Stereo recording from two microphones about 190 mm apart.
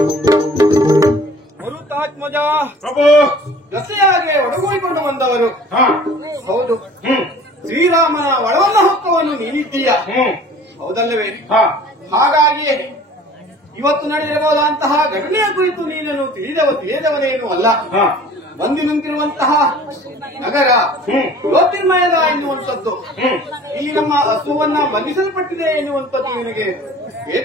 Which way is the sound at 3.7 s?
15° right (ahead or behind).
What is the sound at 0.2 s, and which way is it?
Music, 15° right (ahead or behind).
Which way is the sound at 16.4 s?
15° right (ahead or behind).